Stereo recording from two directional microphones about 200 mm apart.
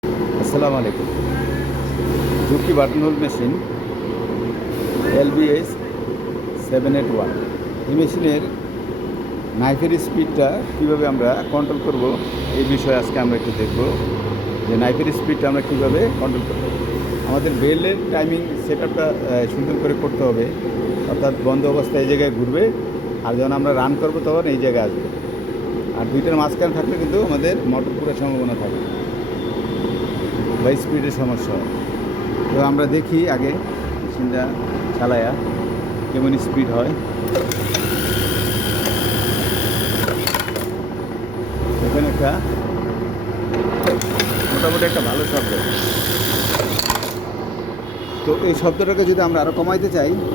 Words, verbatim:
আসসালামু আলাইকুম। Juki button whole machine L B S seven eight one, এই মেশিনের নাইফের স্পিডটা কীভাবে আমরা কন্ট্রোল করব এই বিষয়ে আজকে আমরা একটু দেখব যে নাইফের স্পিডটা আমরা কীভাবে কন্ট্রোল করব। আমাদের বেলের টাইমিং সেট আপটা সুন্দর করে করতে হবে, অর্থাৎ বন্ধ অবস্থায় এই জায়গায় ঘুরবে আর যখন আমরা রান করবো তখন এই জায়গায় আসবে, আর দুইটার মাঝখানে থাকলে কিন্তু আমাদের মোটর পুরোর সম্ভাবনা থাকে বা স্পিডের সমস্যা হয়। তো আমরা দেখি আগে মেশিনটা চালায়া কেমন স্পিড হয়। এখানে একটা মোটামুটি একটা ভালো শব্দ। তো এই শব্দটাকে যদি আমরা আরও কমাইতে চাই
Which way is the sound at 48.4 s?
25° left (ahead or behind).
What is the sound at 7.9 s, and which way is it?
Speech, 15° left (ahead or behind).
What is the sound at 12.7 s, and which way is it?
Speech, 15° left (ahead or behind).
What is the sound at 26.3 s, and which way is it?
Speech, 10° left (ahead or behind).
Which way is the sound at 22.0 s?
10° left (ahead or behind).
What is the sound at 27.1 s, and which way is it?
Speech, 20° left (ahead or behind).